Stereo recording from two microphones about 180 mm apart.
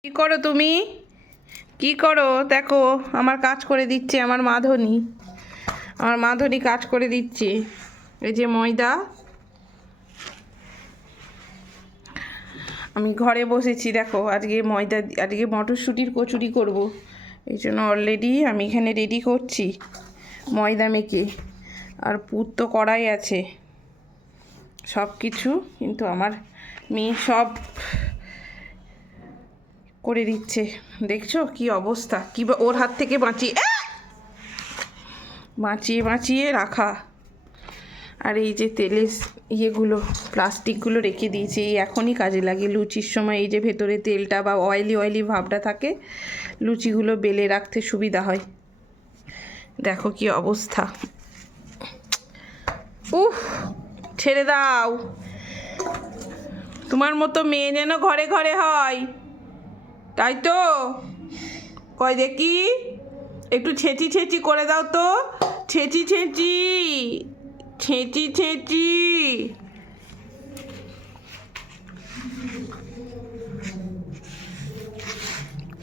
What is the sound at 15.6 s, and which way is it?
Speech, 25° left (ahead or behind).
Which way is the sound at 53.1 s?
10° right (ahead or behind).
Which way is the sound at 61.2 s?
5° left (ahead or behind).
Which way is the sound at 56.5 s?
10° left (ahead or behind).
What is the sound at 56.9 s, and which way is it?
Speech, centre (ahead or behind).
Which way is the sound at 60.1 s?
10° right (ahead or behind).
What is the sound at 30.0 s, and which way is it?
A woman's voice, 5° left (ahead or behind).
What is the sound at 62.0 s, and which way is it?
Speech, 15° right (ahead or behind).